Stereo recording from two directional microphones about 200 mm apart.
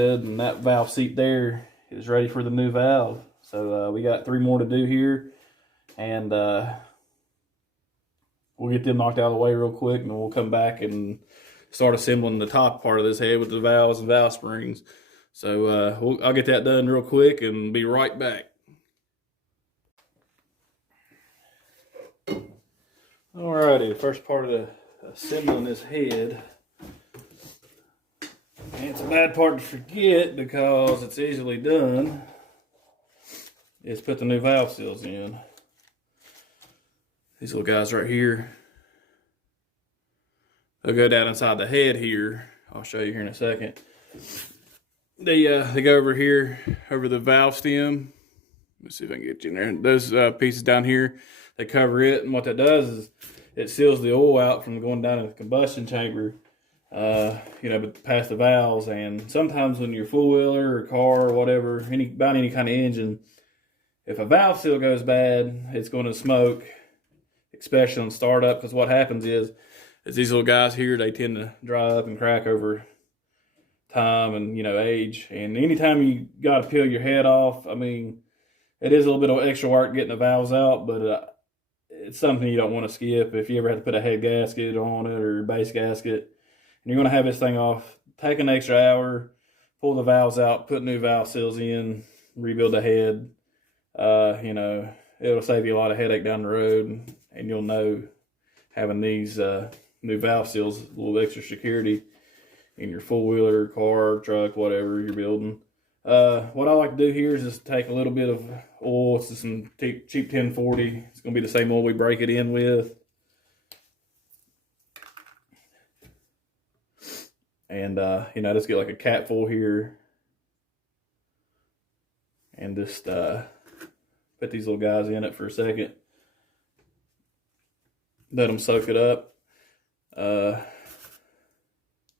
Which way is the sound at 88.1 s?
35° left (ahead or behind).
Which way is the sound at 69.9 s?
65° left (ahead or behind).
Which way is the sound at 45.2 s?
55° left (ahead or behind).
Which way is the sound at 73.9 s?
40° left (ahead or behind).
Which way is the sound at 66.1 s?
40° left (ahead or behind).